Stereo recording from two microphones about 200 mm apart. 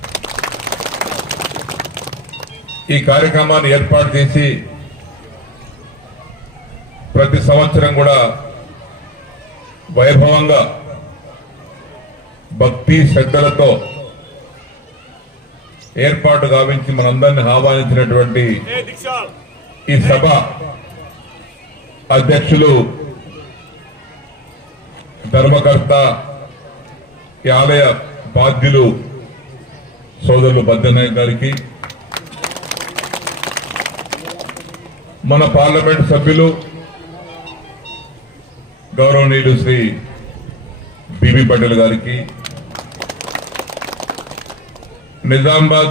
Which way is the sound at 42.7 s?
45° right (ahead or behind).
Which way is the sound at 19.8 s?
55° left (ahead or behind).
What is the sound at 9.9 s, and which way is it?
A man's voice, 55° left (ahead or behind).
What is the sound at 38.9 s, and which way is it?
A man's voice, 55° left (ahead or behind).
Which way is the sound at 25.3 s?
55° left (ahead or behind).